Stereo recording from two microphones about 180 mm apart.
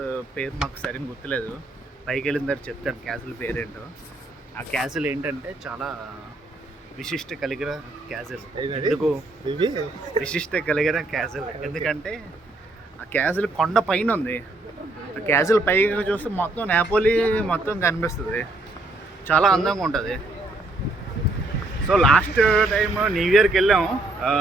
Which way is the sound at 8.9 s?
5° right (ahead or behind).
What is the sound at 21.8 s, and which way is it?
Speech, 5° left (ahead or behind).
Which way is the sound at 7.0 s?
5° left (ahead or behind).